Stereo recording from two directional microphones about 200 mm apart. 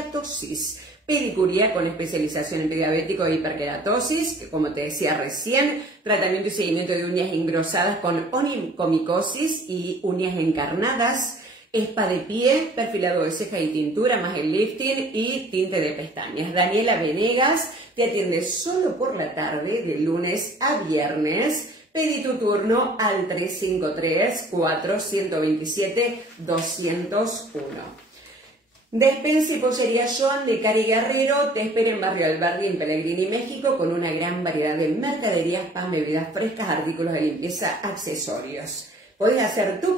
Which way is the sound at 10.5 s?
20° right (ahead or behind).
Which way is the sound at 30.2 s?
20° right (ahead or behind).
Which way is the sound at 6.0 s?
25° right (ahead or behind).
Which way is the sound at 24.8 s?
20° right (ahead or behind).